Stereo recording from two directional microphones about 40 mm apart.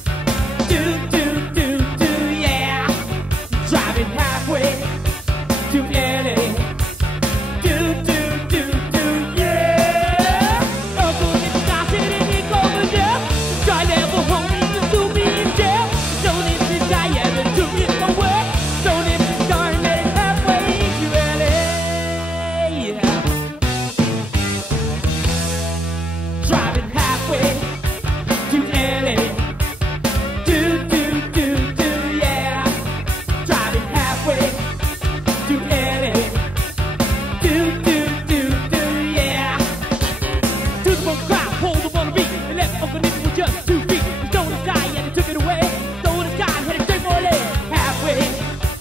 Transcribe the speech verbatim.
Do, do, do, do, yeah. Driving halfway to L A. Do, do, do, do, yeah. Uncle is knocking and he over there. Try never home, you can do me in jail. Don't need to die, yeah, but do it my way. Don't need to start and halfway to L A. Yeah. Driving halfway to L A. Do, do, do, do, yeah. Driving halfway to L A. Do, do, do, do, yeah. To the one crowd, hold up on the beat. They left Uncle Nick with just two feet. He stole the sky and he took it away. Stole the sky, headed straight for L A. Halfway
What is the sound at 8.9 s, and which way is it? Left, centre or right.
Music, right.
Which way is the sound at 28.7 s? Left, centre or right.
Right.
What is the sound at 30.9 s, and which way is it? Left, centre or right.
Music, right.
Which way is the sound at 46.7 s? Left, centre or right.
Right.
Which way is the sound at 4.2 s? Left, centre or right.
Right.